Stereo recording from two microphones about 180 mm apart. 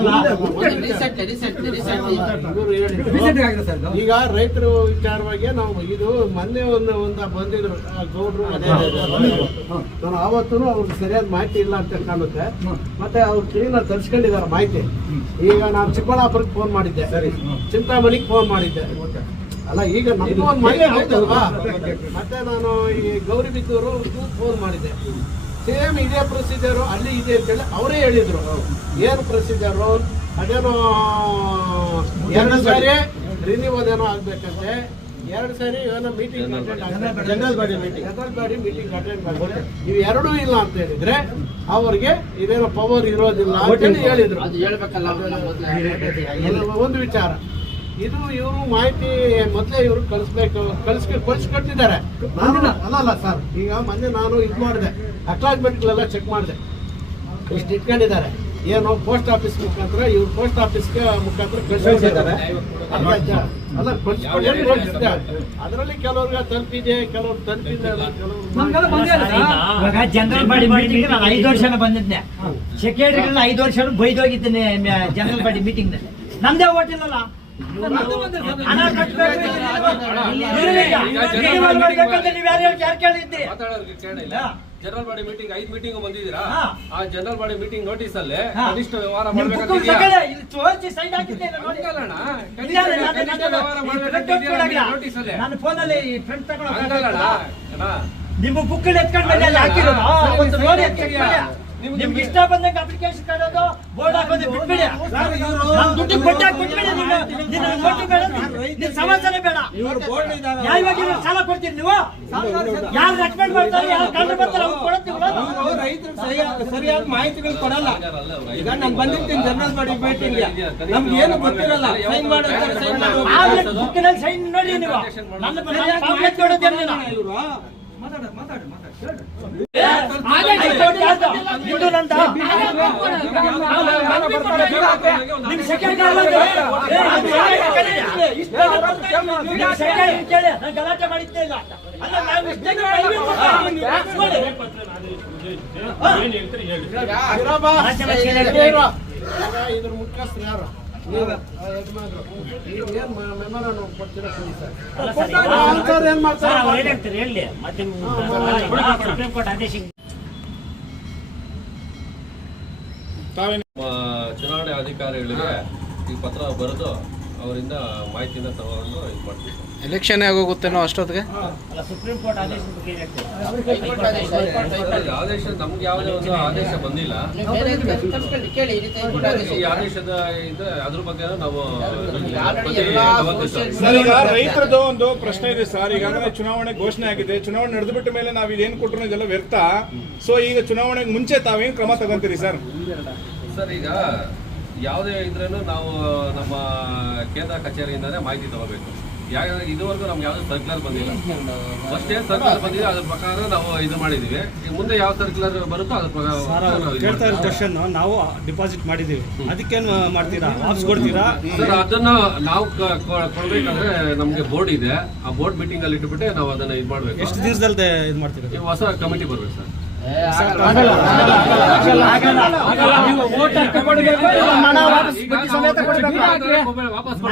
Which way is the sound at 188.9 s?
50° right (ahead or behind).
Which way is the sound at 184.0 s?
45° right (ahead or behind).